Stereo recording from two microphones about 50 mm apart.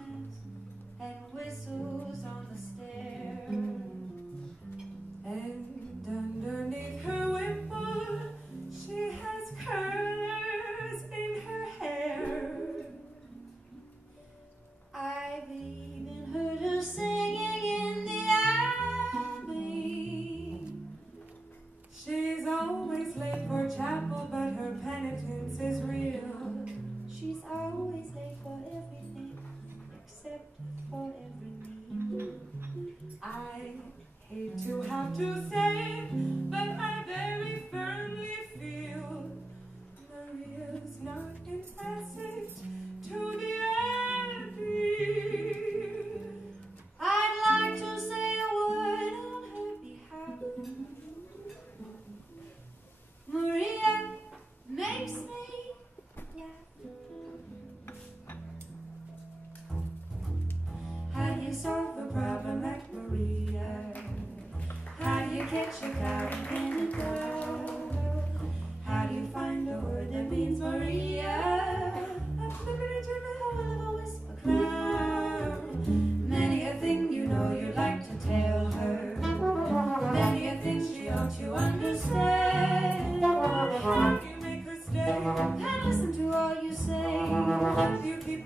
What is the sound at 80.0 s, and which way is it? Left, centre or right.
Music, centre.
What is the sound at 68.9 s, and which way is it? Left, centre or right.
Music, centre.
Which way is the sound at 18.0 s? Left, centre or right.
Centre.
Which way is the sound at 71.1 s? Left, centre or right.
Centre.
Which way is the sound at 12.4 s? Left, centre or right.
Centre.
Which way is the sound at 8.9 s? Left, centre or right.
Centre.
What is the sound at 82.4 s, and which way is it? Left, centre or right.
Music, centre.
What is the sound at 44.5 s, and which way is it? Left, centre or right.
Music, centre.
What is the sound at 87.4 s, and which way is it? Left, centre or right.
Brass instrument, centre.